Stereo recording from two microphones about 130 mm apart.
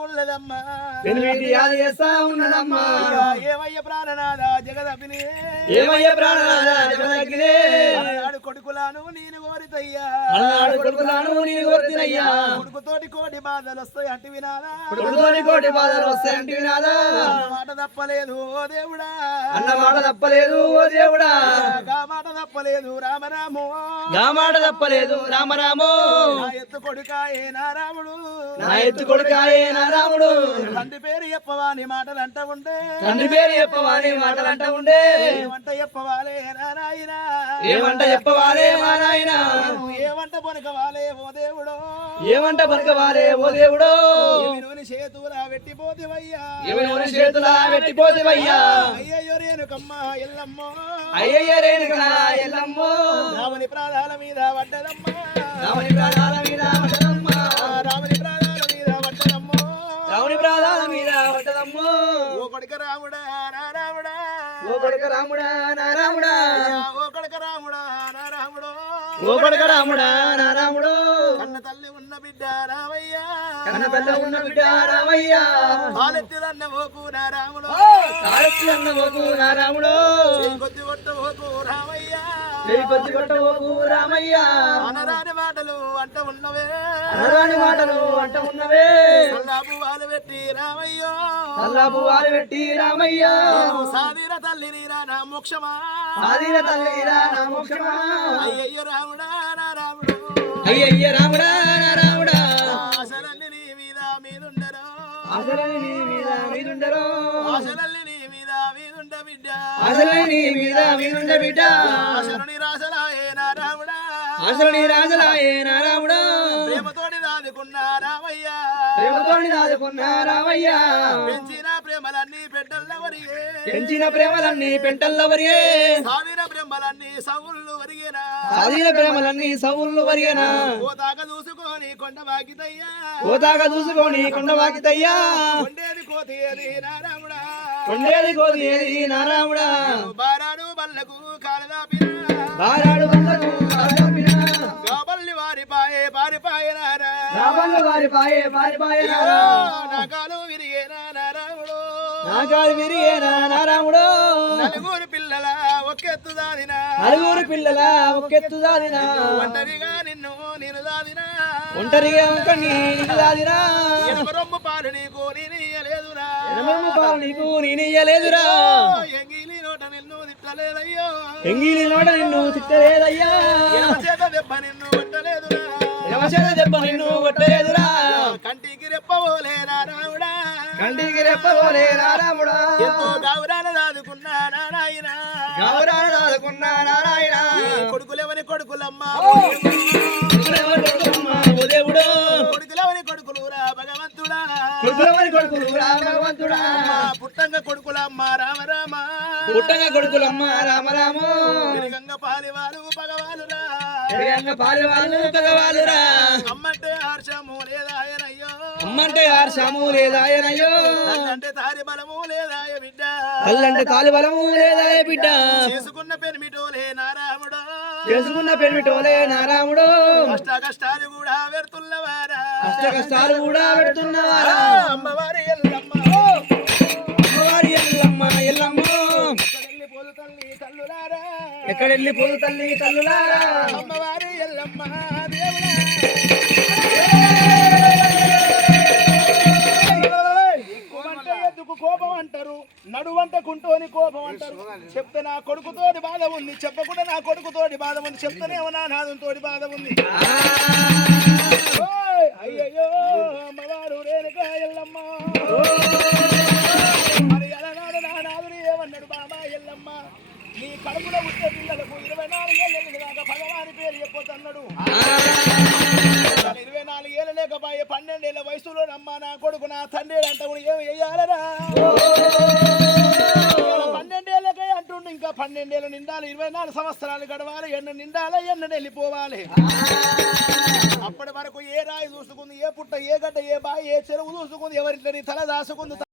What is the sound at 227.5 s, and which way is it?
Music, 90° left.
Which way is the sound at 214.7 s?
90° left.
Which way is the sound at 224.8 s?
20° left (ahead or behind).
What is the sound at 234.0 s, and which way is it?
Music, 30° left (ahead or behind).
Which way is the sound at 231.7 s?
90° left.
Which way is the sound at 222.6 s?
90° left.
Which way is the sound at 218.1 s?
90° left.